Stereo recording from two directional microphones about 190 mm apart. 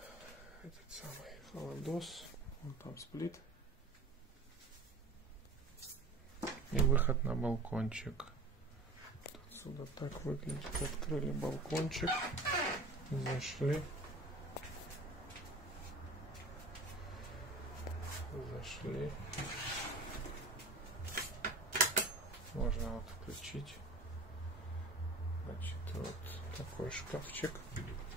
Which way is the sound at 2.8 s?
15° left (ahead or behind).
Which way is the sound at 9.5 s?
15° left (ahead or behind).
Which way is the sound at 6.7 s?
10° right (ahead or behind).